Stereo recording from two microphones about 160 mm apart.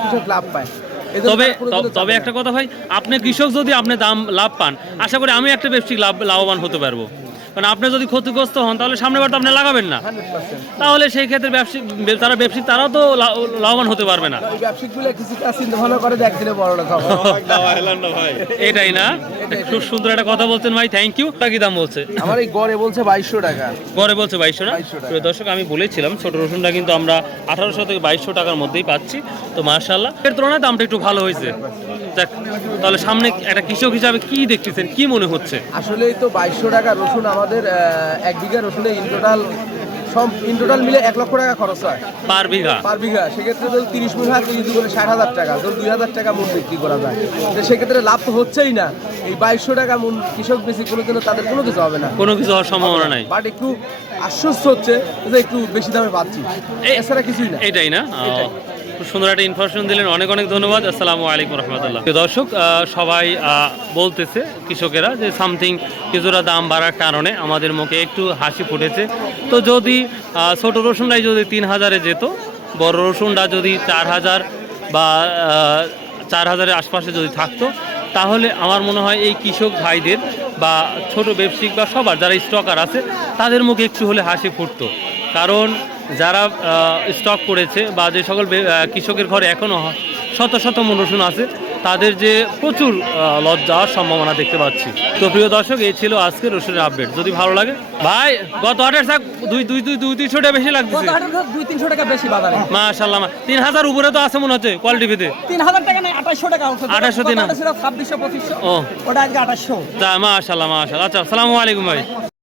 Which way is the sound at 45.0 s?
25° left (ahead or behind).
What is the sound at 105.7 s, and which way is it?
Speech, 40° left (ahead or behind).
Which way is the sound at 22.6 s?
5° right (ahead or behind).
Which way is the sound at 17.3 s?
50° left (ahead or behind).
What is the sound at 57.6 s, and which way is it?
Speech, centre (ahead or behind).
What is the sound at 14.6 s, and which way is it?
A man's voice, 35° left (ahead or behind).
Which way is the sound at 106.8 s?
Centre (ahead or behind).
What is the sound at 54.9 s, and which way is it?
A man's voice, 30° left (ahead or behind).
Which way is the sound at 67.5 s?
10° left (ahead or behind).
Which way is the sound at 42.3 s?
Centre (ahead or behind).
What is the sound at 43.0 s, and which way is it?
Speech, 30° left (ahead or behind).